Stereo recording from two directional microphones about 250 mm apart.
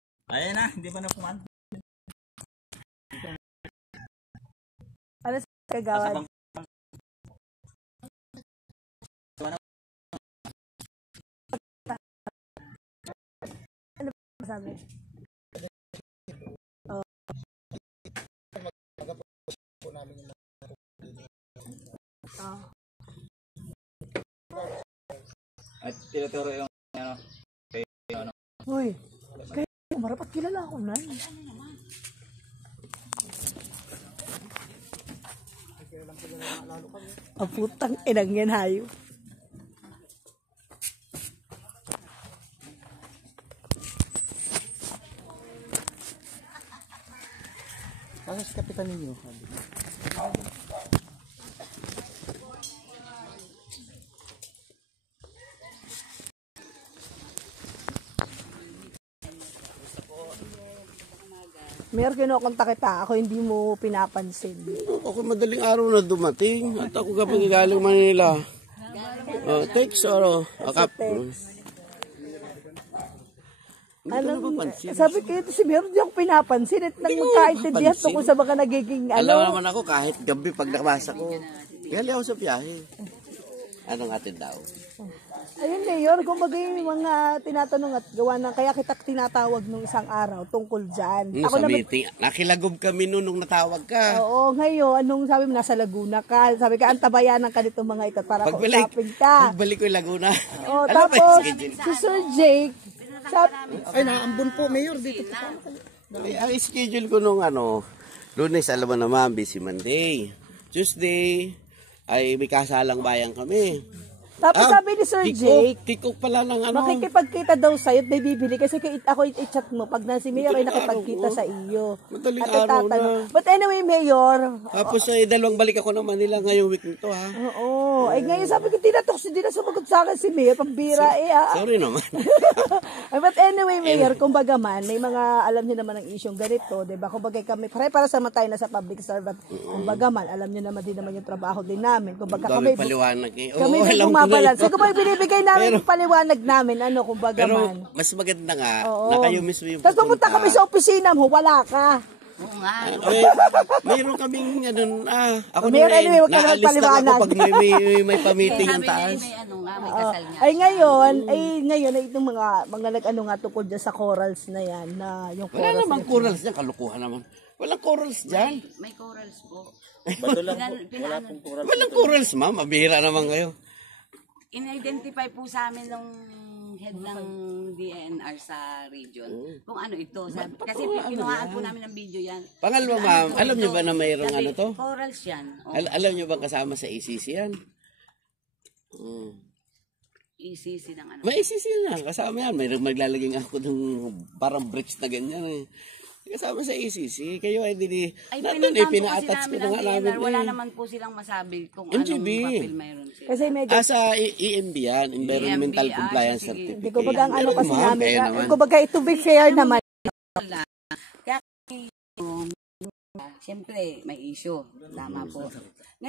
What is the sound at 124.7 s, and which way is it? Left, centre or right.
Speech, right.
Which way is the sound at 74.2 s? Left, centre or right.
Centre.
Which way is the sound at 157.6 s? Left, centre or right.
Right.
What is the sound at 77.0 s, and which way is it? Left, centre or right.
A man's voice, right.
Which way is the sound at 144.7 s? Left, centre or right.
Centre.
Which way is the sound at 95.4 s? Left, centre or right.
Right.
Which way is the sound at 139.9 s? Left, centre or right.
Right.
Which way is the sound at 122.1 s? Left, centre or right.
Right.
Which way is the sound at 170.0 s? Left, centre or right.
Right.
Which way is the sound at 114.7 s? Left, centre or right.
Centre.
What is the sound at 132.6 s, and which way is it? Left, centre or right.
Speech, centre.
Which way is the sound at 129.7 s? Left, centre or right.
Centre.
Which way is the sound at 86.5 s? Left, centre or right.
Centre.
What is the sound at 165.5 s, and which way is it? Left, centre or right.
Speech, right.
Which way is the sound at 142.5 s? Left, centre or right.
Right.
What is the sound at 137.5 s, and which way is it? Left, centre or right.
Speech, centre.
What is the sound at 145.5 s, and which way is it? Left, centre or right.
Speech, right.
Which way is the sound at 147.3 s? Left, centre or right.
Right.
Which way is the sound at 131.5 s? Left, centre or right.
Right.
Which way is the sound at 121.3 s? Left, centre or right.
Centre.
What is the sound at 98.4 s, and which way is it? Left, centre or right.
Speech, right.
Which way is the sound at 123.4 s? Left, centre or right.
Centre.